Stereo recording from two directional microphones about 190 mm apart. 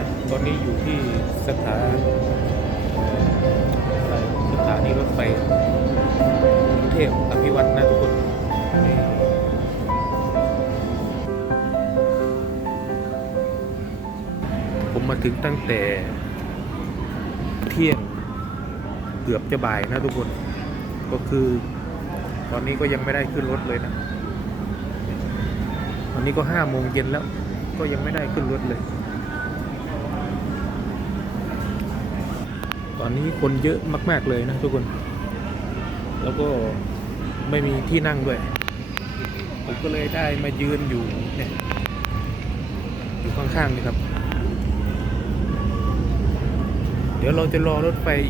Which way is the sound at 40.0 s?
5° left (ahead or behind).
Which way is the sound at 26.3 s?
20° left (ahead or behind).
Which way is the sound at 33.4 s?
25° left (ahead or behind).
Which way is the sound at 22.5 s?
15° left (ahead or behind).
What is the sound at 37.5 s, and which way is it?
Speech, 25° left (ahead or behind).